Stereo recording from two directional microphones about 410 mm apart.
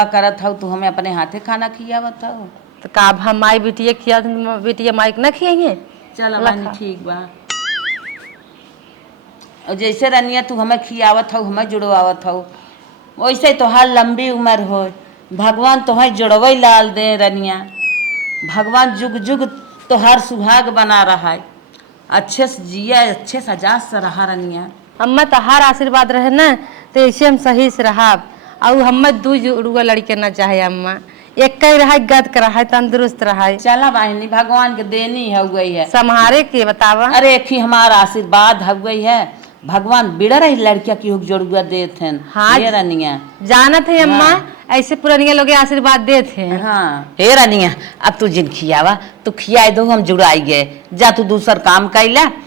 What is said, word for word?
करत हूँ तू हमें अपने हाथे खाना खियावत हूँ तो का हम माई बेटिया खिया बेटिया माई ना खियाइए। चल मानी ठीक बा जैसे रनिया तू हमें खियावत हूँ हमें जुड़वावत हूँ वैसे तोहार लंबी उम्र हो भगवान तोहर जुड़वई लाल दे रनिया भगवान जुग जुग तोहार सुहाग बना रहा है अच्छे से जिया अच्छे से आजाद से रहा रनिया। अम्मा तोहार आशीर्वाद रहे ना तो ऐसे हम सही से रहा और हमें दू जुड़ुआ लड़के ना चाहे अम्मा एक रहा गद कर रहा तंदुरुस्त रहा। चला बहनी भगवान के देनी हो गई है संहारे के बतावा। अरे एक ही हमारा आशीर्वाद हो गई है भगवान बिड़ा रही लड़किया की जोड़ुआ देते हैं। हाँ ये रनिया जानत है अम्मा हाँ। ऐसे पुरानिया लोग आशीर्वाद देते हैं। हाँ हे रनिया अब तू जिन खियावा तू खिया दो हम जुड़ाई गए जा तू दूसर काम कैला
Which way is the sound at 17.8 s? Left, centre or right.
Centre.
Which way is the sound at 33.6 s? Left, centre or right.
Centre.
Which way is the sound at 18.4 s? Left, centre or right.
Left.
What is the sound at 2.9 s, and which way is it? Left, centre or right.
A woman's voice, right.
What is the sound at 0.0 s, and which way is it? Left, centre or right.
A woman's voice, left.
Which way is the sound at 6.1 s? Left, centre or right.
Left.